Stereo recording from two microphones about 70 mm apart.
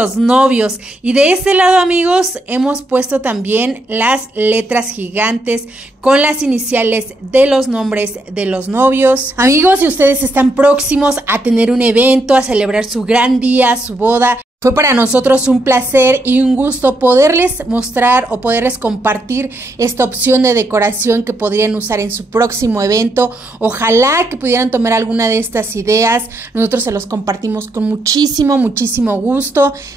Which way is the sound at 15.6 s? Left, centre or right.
Right.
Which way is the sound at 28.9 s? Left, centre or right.
Right.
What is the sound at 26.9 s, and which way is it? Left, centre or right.
A woman's voice, right.